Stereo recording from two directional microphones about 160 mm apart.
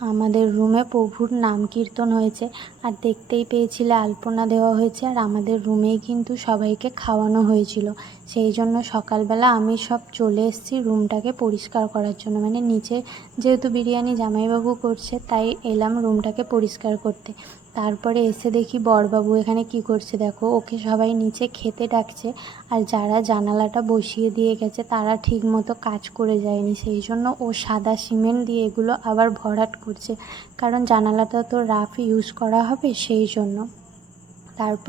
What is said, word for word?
আমাদের রুমে প্রভুর নাম কীর্তন হয়েছে আর দেখতেই পেয়েছিলে আলপনা দেওয়া হয়েছে আর আমাদের রুমেই কিন্তু সবাইকে খাওয়ানো হয়েছিল। সেই জন্য সকালবেলা আমি সব চলে এসেছি রুমটাকে পরিষ্কার করার জন্য, মানে নিচে যেহেতু বিরিয়ানি জামাইবাবু করছে তাই এলাম রুমটাকে পরিষ্কার করতে। তারপরে এসে দেখি বড়বাবু এখানে কি করছে, দেখো ওকে সবাই নিচে খেতে ডাকছে আর যারা জানালাটা বসিয়ে দিয়ে গেছে তারা ঠিক মতো কাজ করে যায়নি, সেই জন্য ও সাদা সিমেন্ট দিয়ে এগুলো আবার ভরাট করছে, কারণ জানালাটা তো রাফ ইউজ করা হবে সেই জন্য। তারপর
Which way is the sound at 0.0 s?
35° right (ahead or behind).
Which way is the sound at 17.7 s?
35° right (ahead or behind).